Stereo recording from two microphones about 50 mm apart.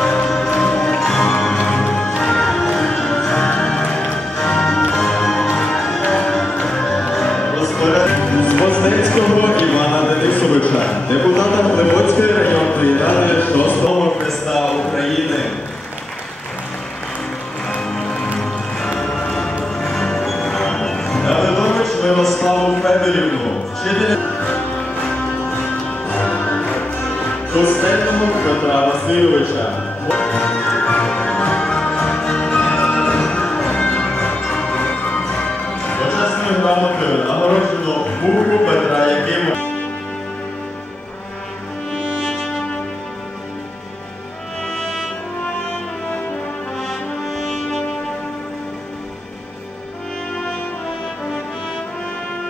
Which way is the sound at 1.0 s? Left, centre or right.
Centre.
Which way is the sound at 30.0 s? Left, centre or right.
Left.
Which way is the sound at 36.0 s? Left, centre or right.
Left.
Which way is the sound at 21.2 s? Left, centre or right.
Centre.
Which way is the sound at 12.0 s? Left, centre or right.
Left.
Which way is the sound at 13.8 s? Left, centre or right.
Centre.